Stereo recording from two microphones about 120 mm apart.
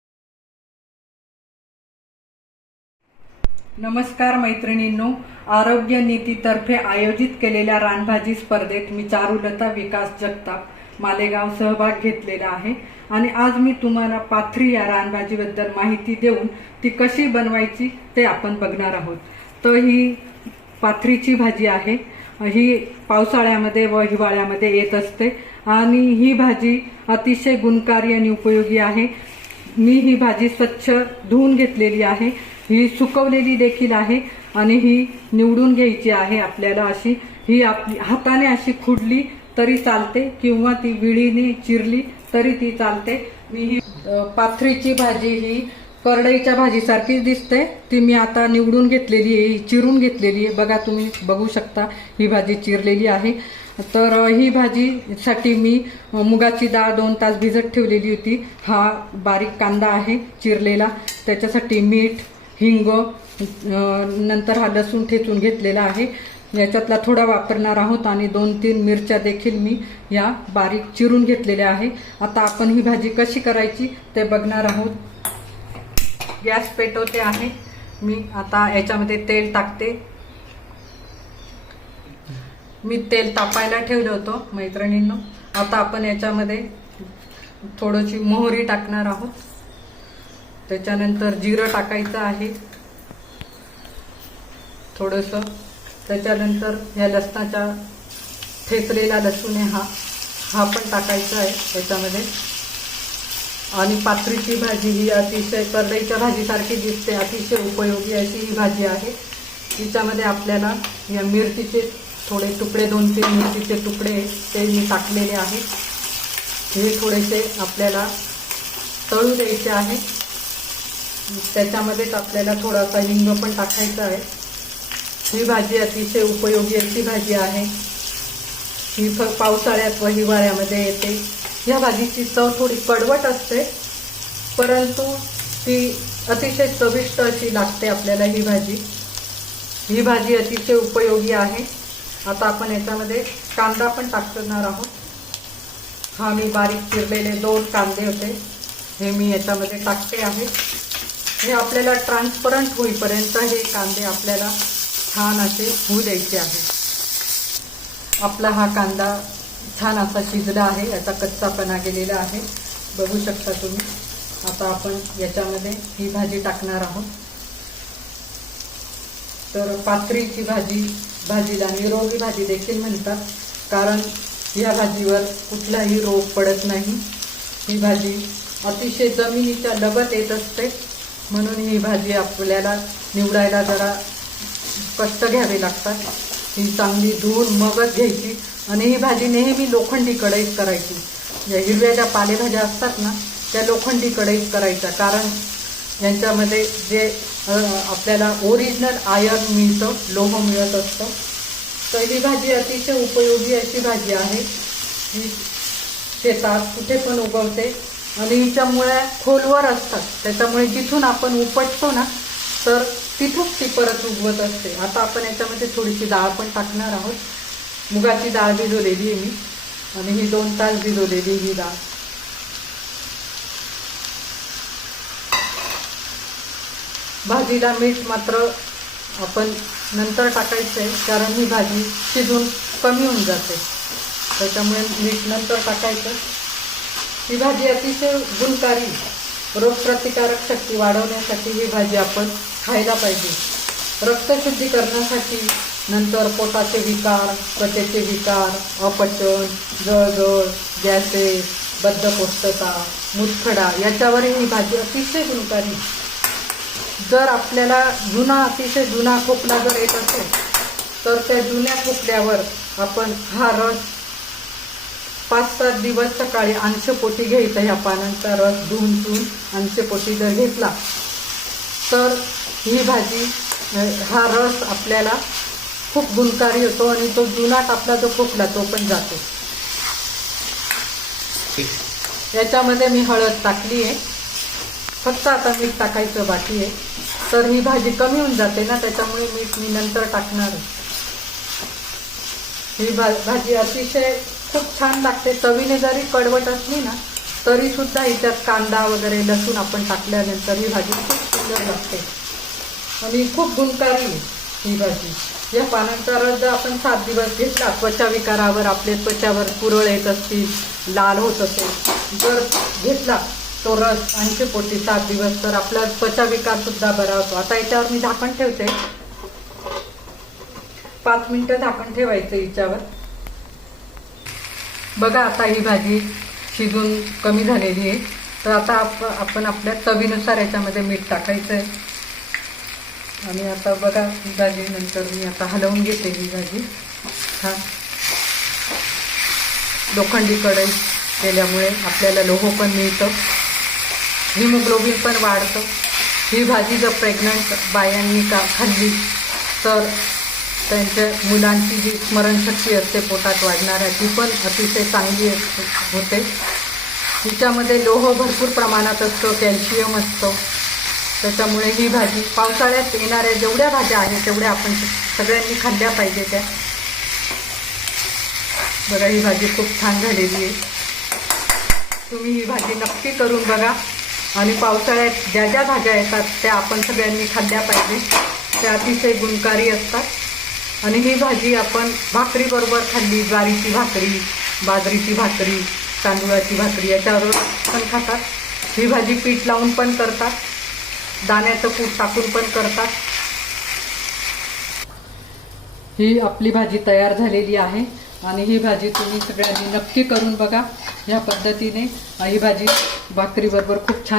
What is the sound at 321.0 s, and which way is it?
Speech, 15° right (ahead or behind).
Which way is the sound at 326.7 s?
15° left (ahead or behind).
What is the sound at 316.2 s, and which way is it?
Speech, centre (ahead or behind).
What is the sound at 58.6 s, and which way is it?
A woman's voice, 65° left (ahead or behind).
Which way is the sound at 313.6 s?
10° right (ahead or behind).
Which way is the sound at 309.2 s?
5° right (ahead or behind).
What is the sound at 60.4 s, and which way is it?
Speech, 90° left.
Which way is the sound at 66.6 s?
75° left (ahead or behind).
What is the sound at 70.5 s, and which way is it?
A woman's voice, 75° left (ahead or behind).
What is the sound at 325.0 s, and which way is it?
Frying, 15° left (ahead or behind).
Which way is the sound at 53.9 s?
90° left.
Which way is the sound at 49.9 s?
90° left.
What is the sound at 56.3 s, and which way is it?
Speech, 90° left.